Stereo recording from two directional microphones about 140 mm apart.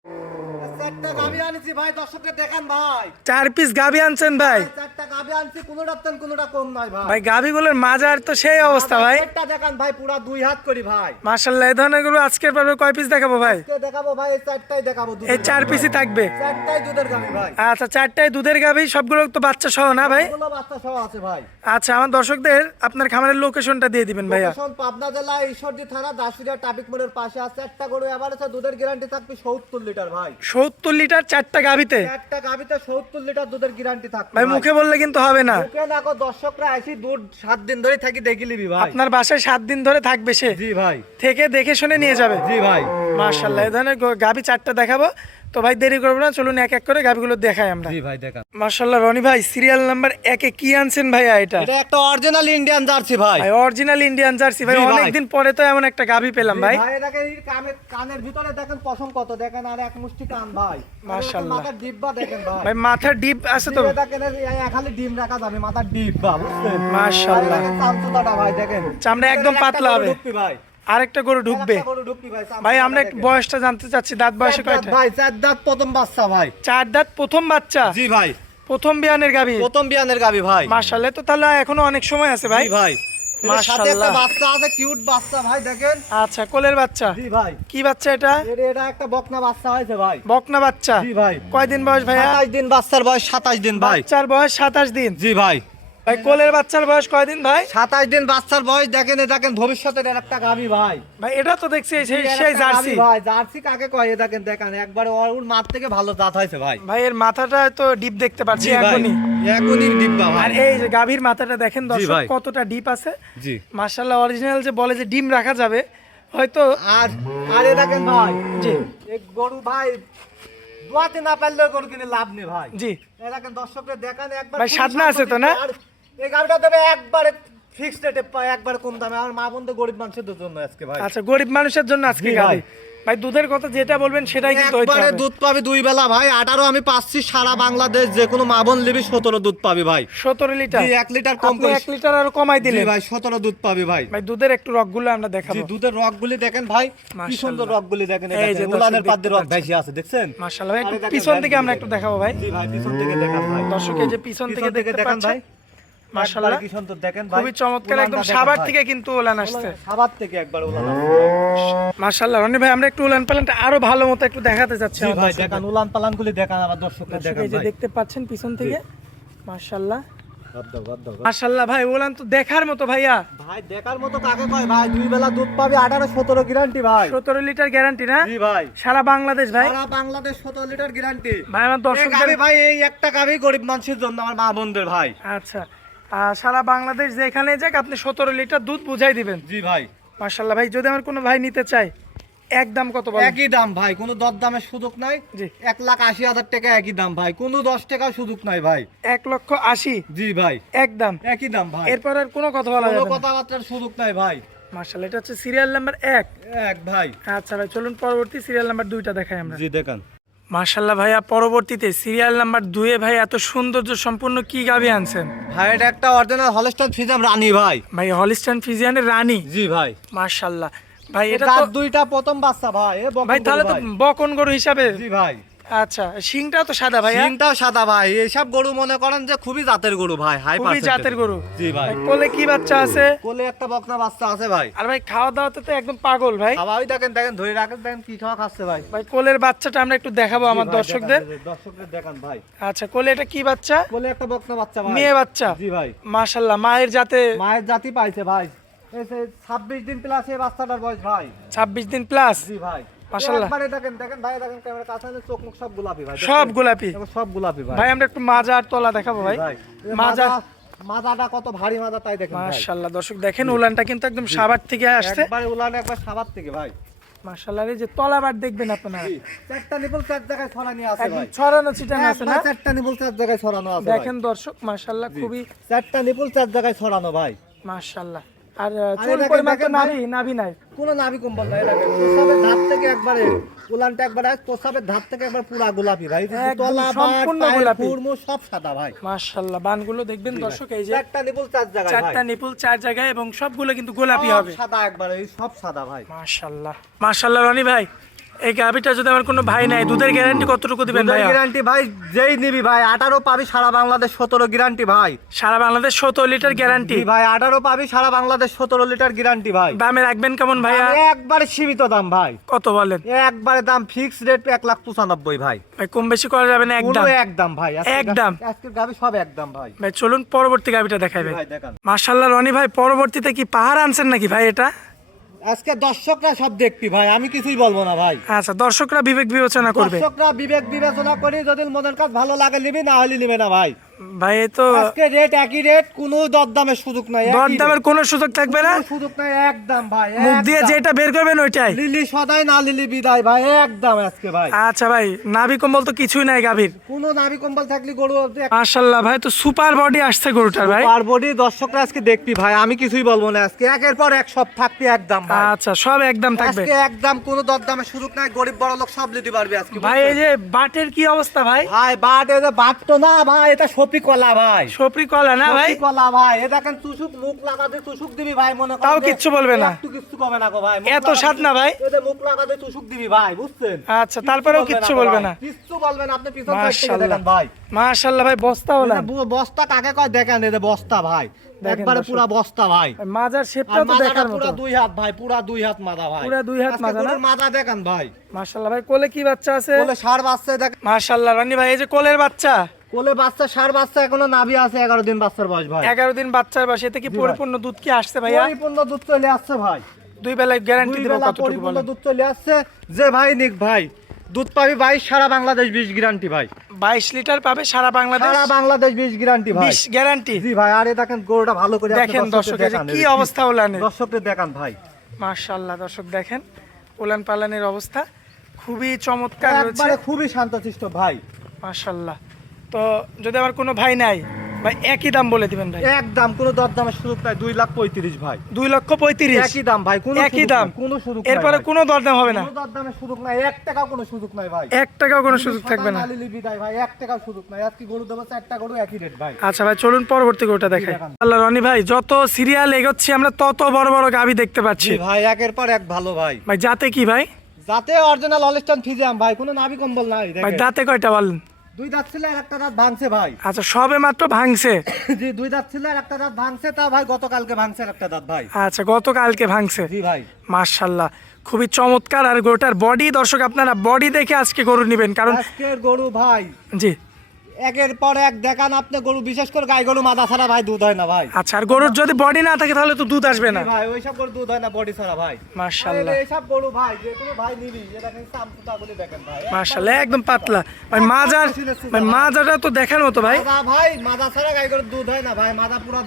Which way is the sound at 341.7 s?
90° right.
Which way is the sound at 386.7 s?
55° right (ahead or behind).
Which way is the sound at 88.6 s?
55° right (ahead or behind).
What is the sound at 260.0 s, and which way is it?
A man's voice, 20° left (ahead or behind).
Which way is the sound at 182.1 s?
70° right (ahead or behind).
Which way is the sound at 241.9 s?
45° left (ahead or behind).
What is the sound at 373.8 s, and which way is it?
Speech, 10° right (ahead or behind).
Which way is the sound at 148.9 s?
60° right (ahead or behind).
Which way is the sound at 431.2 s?
10° right (ahead or behind).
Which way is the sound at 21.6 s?
10° right (ahead or behind).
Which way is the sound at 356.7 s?
30° right (ahead or behind).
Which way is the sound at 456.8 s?
90° right.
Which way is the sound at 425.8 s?
25° left (ahead or behind).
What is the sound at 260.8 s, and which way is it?
A man's voice, 35° left (ahead or behind).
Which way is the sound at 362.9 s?
50° right (ahead or behind).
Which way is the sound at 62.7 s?
5° right (ahead or behind).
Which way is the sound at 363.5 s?
80° right.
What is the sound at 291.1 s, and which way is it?
Speech, 60° left (ahead or behind).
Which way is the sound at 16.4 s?
40° right (ahead or behind).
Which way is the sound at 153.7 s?
10° right (ahead or behind).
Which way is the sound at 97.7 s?
20° right (ahead or behind).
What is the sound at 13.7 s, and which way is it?
Speech, 35° right (ahead or behind).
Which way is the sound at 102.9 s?
75° right (ahead or behind).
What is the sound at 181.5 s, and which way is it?
Speech, 15° right (ahead or behind).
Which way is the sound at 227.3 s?
55° right (ahead or behind).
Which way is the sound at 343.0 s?
50° right (ahead or behind).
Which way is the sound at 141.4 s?
20° right (ahead or behind).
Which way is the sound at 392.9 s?
35° left (ahead or behind).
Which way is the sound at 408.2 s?
25° left (ahead or behind).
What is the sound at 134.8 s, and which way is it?
A man's voice, 75° right (ahead or behind).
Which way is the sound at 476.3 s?
90° right.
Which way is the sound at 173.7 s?
45° left (ahead or behind).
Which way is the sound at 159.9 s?
45° right (ahead or behind).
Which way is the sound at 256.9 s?
5° left (ahead or behind).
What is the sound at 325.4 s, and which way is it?
A man's voice, 75° right (ahead or behind).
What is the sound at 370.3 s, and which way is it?
A man's voice, 45° right (ahead or behind).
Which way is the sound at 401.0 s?
25° left (ahead or behind).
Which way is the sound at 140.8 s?
90° right.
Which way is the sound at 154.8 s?
70° right (ahead or behind).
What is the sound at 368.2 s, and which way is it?
Speech, 45° right (ahead or behind).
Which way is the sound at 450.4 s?
10° right (ahead or behind).